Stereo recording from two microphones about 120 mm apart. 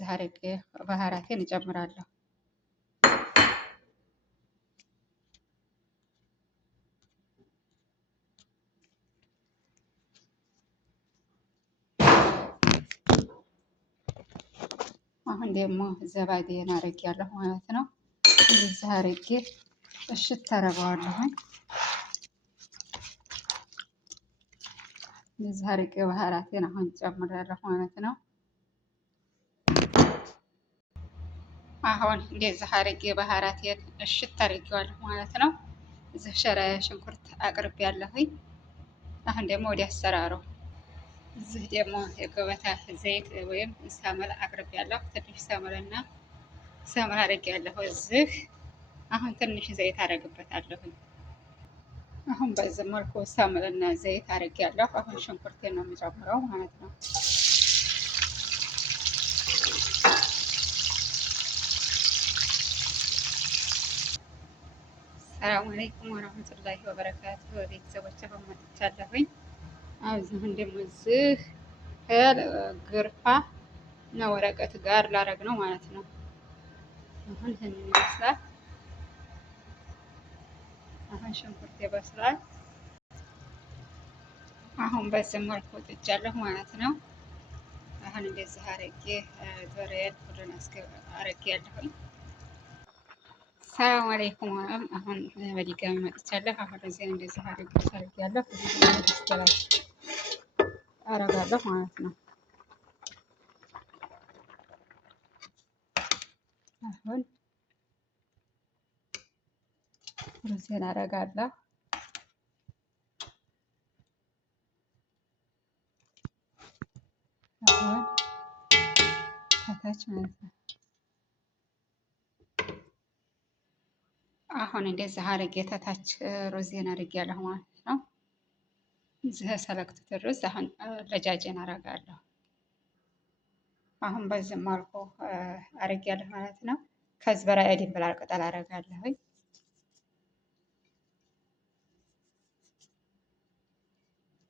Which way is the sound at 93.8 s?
15° right (ahead or behind).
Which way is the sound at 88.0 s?
Centre (ahead or behind).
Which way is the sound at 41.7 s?
Centre (ahead or behind).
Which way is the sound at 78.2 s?
10° left (ahead or behind).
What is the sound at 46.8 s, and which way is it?
A woman's voice, 10° right (ahead or behind).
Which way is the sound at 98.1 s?
35° left (ahead or behind).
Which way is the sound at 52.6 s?
30° left (ahead or behind).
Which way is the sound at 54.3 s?
40° left (ahead or behind).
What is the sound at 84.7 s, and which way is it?
A woman's voice, 5° right (ahead or behind).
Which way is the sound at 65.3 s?
Centre (ahead or behind).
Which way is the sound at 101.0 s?
35° left (ahead or behind).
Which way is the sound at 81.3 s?
5° left (ahead or behind).